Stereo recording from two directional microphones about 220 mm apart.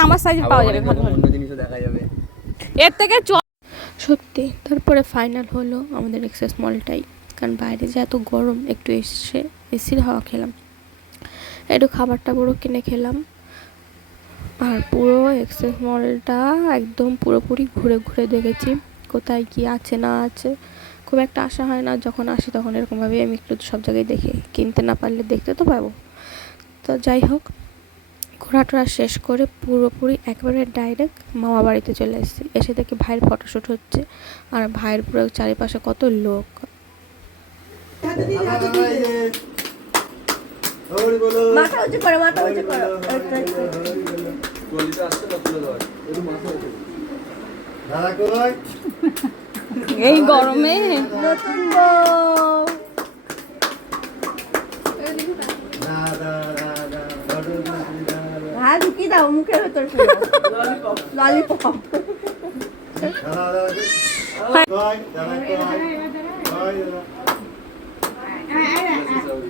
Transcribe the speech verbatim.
আমার সাইজে পাওয়া যাবে ভালো ভালো, অন্য জিনিসও দেখা যাবে এর থেকে। সত্যি তারপরে ফাইনাল হলো আমাদের এক্সেস মলটাই, কারণ বাইরে যে এত গরম, একটু এসে এসির হাওয়া খেলাম, একটু খাবারটা পুরো কিনে খেলাম, আর পুরো এক্সেস মলটা একদম পুরোপুরি ঘুরে ঘুরে দেখেছি কোথায় কি আছে না আছে। খুব একটা আশা হয় না, যখন আসি তখন এরকমভাবে আমি একটু সব জায়গায় দেখে কিনতে না পারলে দেখতে তো পাবো। তো যাই হোক, ঘোরাটোরা শেষ করে পুরোপুরি একবারে ডাইরেক্ট মামা বাড়িতে চলে এসেছি। এসে দেখি ভাইয়ের ফটোশ্যুট হচ্ছে, আর ভাইয়ের পুরো চারিপাশে কত লোক। এই গরমে নতুন বউ হ্যাঁ ঢুকি দাও মুখের ভেতর ললিপপ।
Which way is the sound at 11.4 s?
45° right (ahead or behind).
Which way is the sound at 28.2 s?
40° right (ahead or behind).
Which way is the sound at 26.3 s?
40° right (ahead or behind).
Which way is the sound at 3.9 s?
30° right (ahead or behind).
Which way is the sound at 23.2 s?
35° right (ahead or behind).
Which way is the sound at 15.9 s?
40° right (ahead or behind).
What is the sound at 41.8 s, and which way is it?
A woman's voice, 35° left (ahead or behind).